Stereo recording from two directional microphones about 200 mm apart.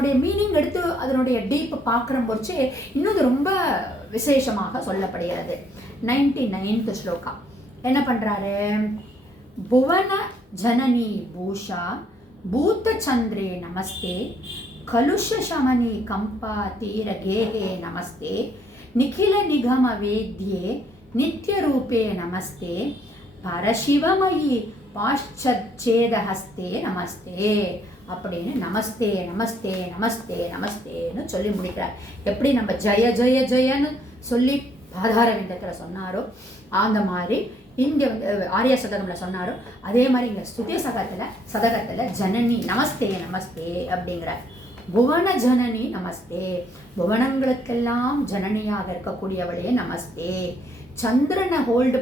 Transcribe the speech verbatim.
Meaning எடுத்து அதனுடைய deep பார்க்குற போச்சு இன்னும் ரொம்ப விசேஷமாக சொல்லப்படுகிறது. நைன்டி நைன்த் ஸ்லோகா என்ன பண்றாரு? புவன ஜனனி பூஷா பூத்த சந்திரே நமஸ்தே கலுஷ சமனி கம்பா தீர கேஹே நமஸ்தே நிகில நிகம வேத்யே நித்ய ரூபே நமஸ்தே பரசிவமயி பாஷ்சேதஹஸ்தே நமஸ்தே அப்படின்னு நமஸ்தே நமஸ்தே நமஸ்தே நமஸ்தேன்னு சொல்லி முடிக்கிறார். எப்படி நம்ம ஜெய ஜெய ஜெயன்னு சொல்லி பாதார விந்தத்தில் சொன்னாரோ அந்த மாதிரி இங்கே ஆரிய சதகம்ல சொன்னாரோ அதே மாதிரி இங்கே ஸ்துதி சதகத்தில் சதகத்தில் ஜனனி நமஸ்தே நமஸ்தே அப்படிங்கிறார். புவன ஜனனி நமஸ்தே, புவனங்களுக்கெல்லாம் ஜனனியாக இருக்கக்கூடியவளே நமஸ்தே. சந்திரனை ஹோல்டு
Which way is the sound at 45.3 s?
15° left (ahead or behind).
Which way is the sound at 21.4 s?
15° left (ahead or behind).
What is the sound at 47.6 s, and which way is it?
A woman's voice, 15° left (ahead or behind).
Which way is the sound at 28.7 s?
15° left (ahead or behind).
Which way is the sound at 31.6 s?
15° left (ahead or behind).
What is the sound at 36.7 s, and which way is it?
A woman's voice, 10° left (ahead or behind).